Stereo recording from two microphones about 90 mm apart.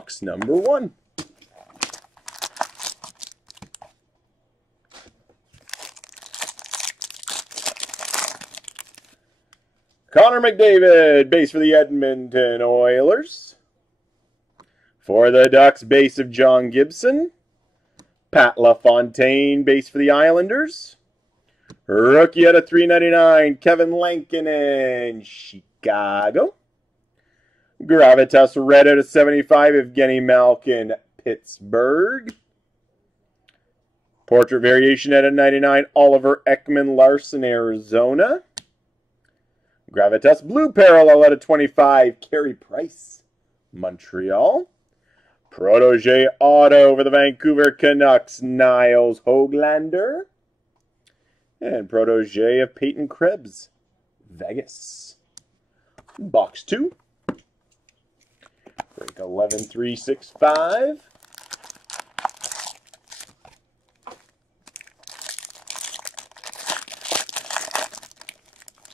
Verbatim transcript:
box number one. Connor McDavid, base for the Edmonton Oilers. For the Ducks, base of John Gibson. Pat LaFontaine, base for the Islanders. Rookie out of three ninety-nine, Kevin Lankinen, Chicago. Gravitas red out of seventy-five, Evgeny Malkin, Pittsburgh. Portrait variation out of ninety-nine, Oliver Ekman-Larsson, Arizona. Gravitas blue parallel out of twenty-five, Carey Price, Montreal. Protégé auto for the Vancouver Canucks, Niles Höglander. And protégé of Peyton Krebs, Vegas. Box two. Break eleven three six five.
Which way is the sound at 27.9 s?
10° left (ahead or behind).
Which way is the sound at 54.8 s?
Centre (ahead or behind).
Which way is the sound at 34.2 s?
Centre (ahead or behind).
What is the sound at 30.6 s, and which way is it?
Speech, 15° left (ahead or behind).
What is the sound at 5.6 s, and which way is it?
Crumpling, centre (ahead or behind).